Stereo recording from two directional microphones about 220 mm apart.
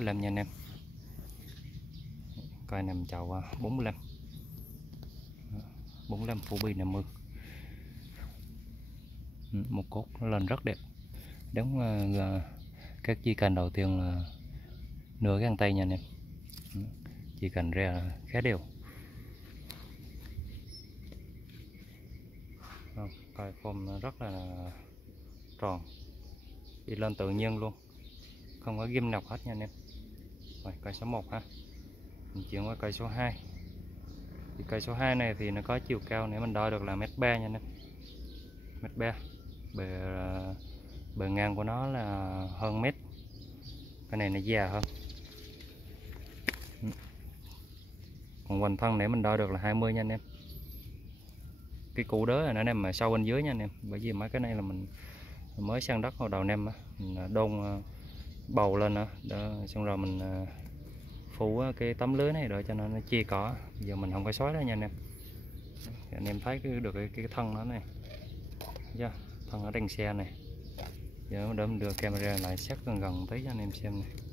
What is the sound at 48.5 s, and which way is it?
Speech, 15° right (ahead or behind).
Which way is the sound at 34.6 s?
5° right (ahead or behind).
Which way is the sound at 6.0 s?
Centre (ahead or behind).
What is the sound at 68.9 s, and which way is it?
Speech, centre (ahead or behind).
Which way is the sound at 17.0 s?
Centre (ahead or behind).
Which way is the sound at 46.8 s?
15° right (ahead or behind).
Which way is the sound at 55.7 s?
5° right (ahead or behind).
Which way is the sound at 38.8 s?
5° right (ahead or behind).